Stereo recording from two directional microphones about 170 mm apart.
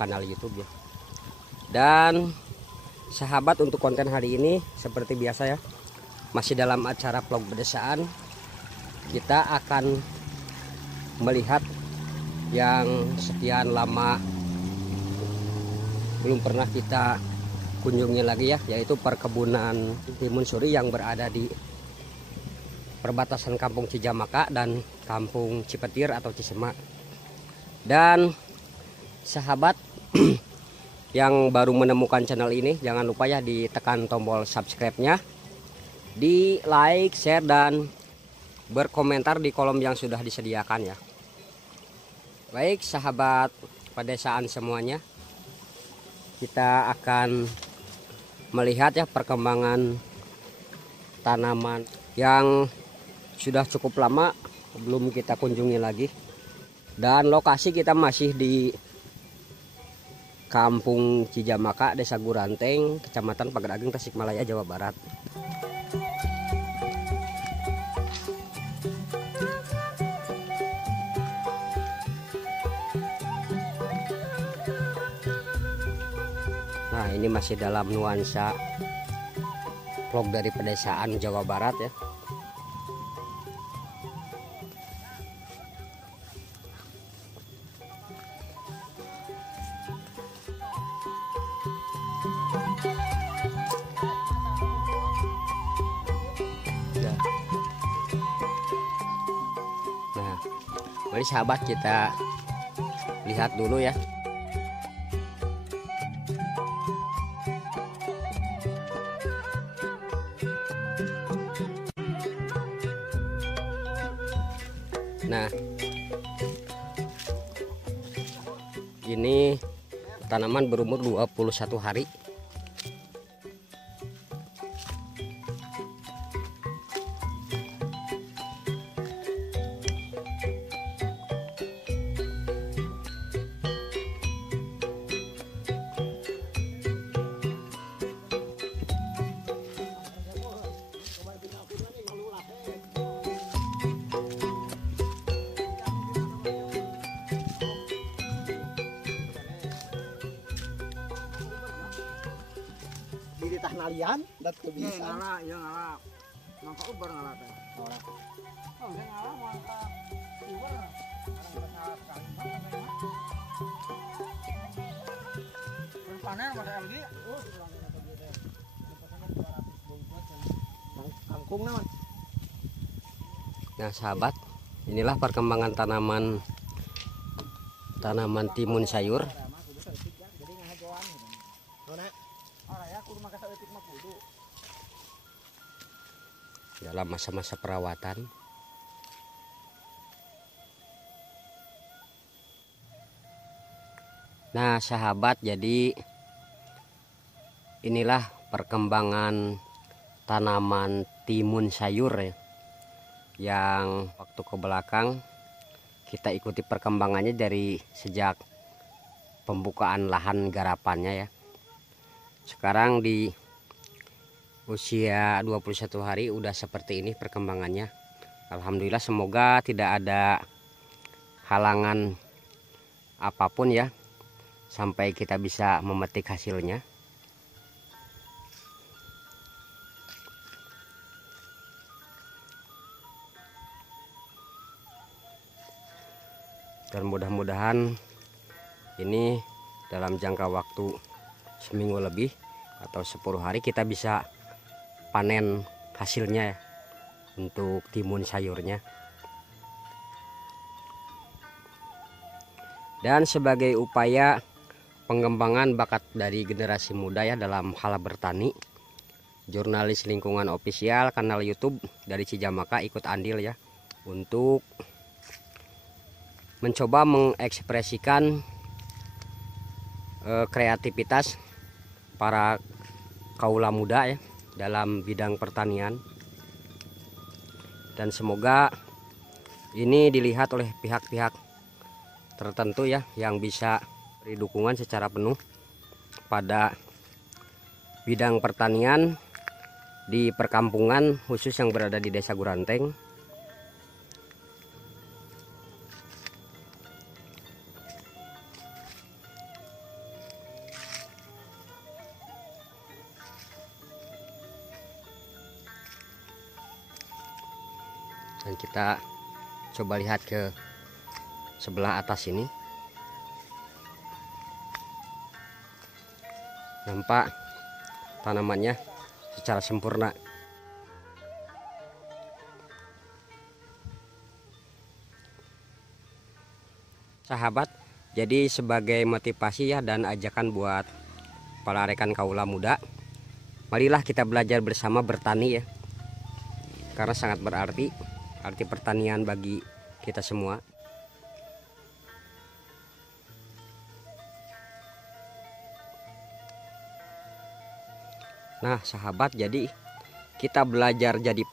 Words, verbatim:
kanal YouTube ya. Dan sahabat, untuk konten hari ini seperti biasa ya, masih dalam acara vlog pedesaan. Kita akan melihat yang sekian lama belum pernah kita kunjungi lagi ya, yaitu perkebunan timun suri yang berada di perbatasan Kampung Cijamaka dan Kampung Cipetir atau Cisema. Dan sahabat yang baru menemukan channel ini, jangan lupa ya ditekan tombol subscribe-nya, di like, share, dan berkomentar di kolom yang sudah disediakan ya. Baik sahabat pedesaan semuanya, kita akan melihat ya perkembangan tanaman yang sudah cukup lama belum kita kunjungi lagi. Dan lokasi kita masih di Kampung Cijamaka, Desa Guranteng, Kecamatan Pagerageng, Tasikmalaya, Jawa Barat. Nah, ini masih dalam nuansa vlog dari pedesaan Jawa Barat ya. Mari sahabat kita lihat dulu ya. Nah, ini tanaman berumur dua puluh satu hari. Nalian dat kebiasaan. Ya ngalah, ya ngalah. Mangka ubar ngalah teh. Ngalah. Oh, saya ngalah mangka ubar. Karena ngalah sekali mah. Panen pada L G. Oh, kangkung naon. Nah, sahabat, inilah perkembangan tanaman tanaman timun sayur. Dalam masa-masa perawatan. Nah sahabat, jadi inilah perkembangan tanaman timun sayur ya, yang waktu ke belakang kita ikuti perkembangannya dari sejak pembukaan lahan garapannya ya. Sekarang di usia dua puluh satu hari udah seperti ini perkembangannya. Alhamdulillah, semoga tidak ada halangan apapun ya sampai kita bisa memetik hasilnya. Dan mudah-mudahan ini dalam jangka waktu seminggu lebih atau sepuluh hari kita bisa panen hasilnya ya, untuk timun sayurnya. Dan sebagai upaya pengembangan bakat dari generasi muda ya dalam hal bertani, Jurnalis Lingkungan Official kanal YouTube dari Cijamaka ikut andil ya untuk mencoba mengekspresikan eh, kreativitas para kaula muda ya dalam bidang pertanian. Dan semoga ini dilihat oleh pihak-pihak tertentu ya yang bisa beri dukungan secara penuh pada bidang pertanian di perkampungan khusus yang berada di Desa Guranteng. Dan kita coba lihat ke sebelah atas ini. Nampak tanamannya secara sempurna. Sahabat, jadi sebagai motivasi ya dan ajakan buat para rekan kaula muda, marilah kita belajar bersama bertani ya. Karena sangat berarti, arti pertanian bagi kita semua. Nah sahabat, jadi kita belajar jadi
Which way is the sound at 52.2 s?
5° left (ahead or behind).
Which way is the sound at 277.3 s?
5° left (ahead or behind).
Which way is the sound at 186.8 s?
Centre (ahead or behind).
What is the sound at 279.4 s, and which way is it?
Speech, centre (ahead or behind).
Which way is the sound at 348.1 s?
Centre (ahead or behind).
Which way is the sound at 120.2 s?
Centre (ahead or behind).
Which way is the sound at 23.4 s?
15° right (ahead or behind).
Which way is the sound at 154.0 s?
45° right (ahead or behind).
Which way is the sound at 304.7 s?
Centre (ahead or behind).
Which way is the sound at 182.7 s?
15° right (ahead or behind).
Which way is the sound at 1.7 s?
Centre (ahead or behind).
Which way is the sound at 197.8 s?
5° left (ahead or behind).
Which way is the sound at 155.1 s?
10° right (ahead or behind).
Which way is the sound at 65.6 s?
Centre (ahead or behind).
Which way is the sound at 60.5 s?
25° right (ahead or behind).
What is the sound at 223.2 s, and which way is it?
Speech, 5° right (ahead or behind).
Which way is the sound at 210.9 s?
Centre (ahead or behind).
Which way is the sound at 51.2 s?
10° right (ahead or behind).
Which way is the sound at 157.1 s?
20° right (ahead or behind).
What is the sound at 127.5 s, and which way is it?
Music, centre (ahead or behind).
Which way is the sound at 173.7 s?
5° right (ahead or behind).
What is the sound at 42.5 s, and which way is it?
Speech, 5° right (ahead or behind).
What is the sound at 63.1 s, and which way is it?
Speech, 15° right (ahead or behind).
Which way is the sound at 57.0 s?
25° right (ahead or behind).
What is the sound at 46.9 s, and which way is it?
Speech, 10° left (ahead or behind).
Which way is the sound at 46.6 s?
15° left (ahead or behind).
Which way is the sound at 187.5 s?
Centre (ahead or behind).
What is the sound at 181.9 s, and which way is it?
Vehicle, 50° right (ahead or behind).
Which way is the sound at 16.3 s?
30° right (ahead or behind).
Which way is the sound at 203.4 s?
10° left (ahead or behind).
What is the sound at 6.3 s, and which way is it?
Speech, centre (ahead or behind).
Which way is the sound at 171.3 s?
25° right (ahead or behind).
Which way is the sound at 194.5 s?
5° left (ahead or behind).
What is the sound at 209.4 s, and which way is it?
Speech, centre (ahead or behind).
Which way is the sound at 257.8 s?
5° right (ahead or behind).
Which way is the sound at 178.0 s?
5° right (ahead or behind).